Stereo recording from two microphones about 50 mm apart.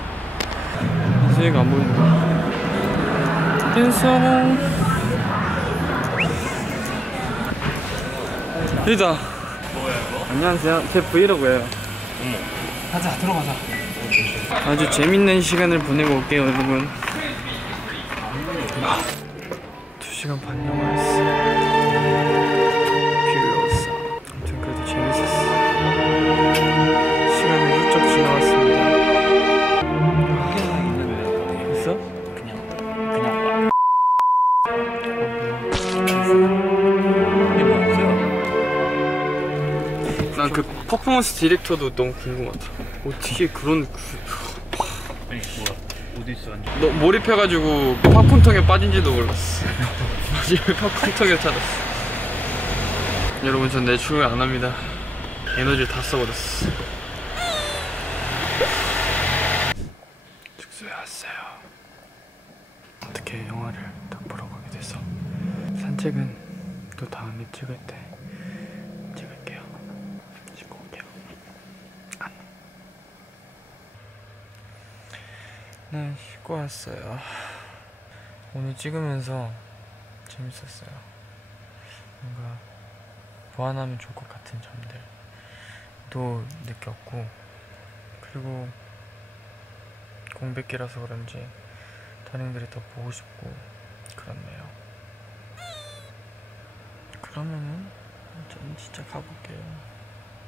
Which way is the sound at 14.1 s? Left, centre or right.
Left.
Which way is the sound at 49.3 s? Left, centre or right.
Centre.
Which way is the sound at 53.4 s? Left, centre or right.
Centre.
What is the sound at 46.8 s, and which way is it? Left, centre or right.
Speech, centre.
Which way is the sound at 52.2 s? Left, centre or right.
Left.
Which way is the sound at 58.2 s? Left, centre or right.
Left.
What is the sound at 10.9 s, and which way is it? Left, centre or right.
Speech, right.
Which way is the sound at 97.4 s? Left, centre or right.
Centre.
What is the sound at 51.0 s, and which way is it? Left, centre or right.
Speech, centre.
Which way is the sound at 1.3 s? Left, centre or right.
Centre.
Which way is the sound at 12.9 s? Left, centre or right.
Centre.